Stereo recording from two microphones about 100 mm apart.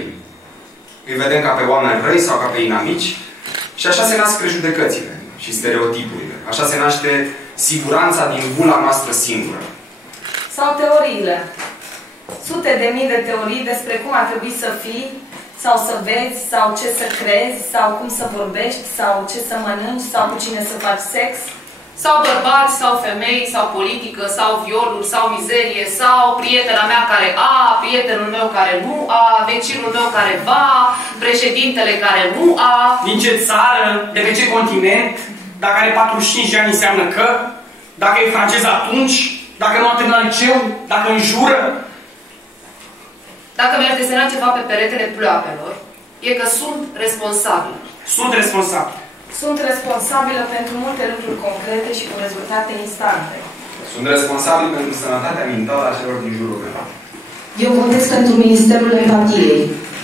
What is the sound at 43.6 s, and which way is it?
A woman's voice, centre (ahead or behind).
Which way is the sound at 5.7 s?
Centre (ahead or behind).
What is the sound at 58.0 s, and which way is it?
A woman's voice, 30° right (ahead or behind).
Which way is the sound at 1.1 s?
Centre (ahead or behind).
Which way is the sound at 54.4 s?
Centre (ahead or behind).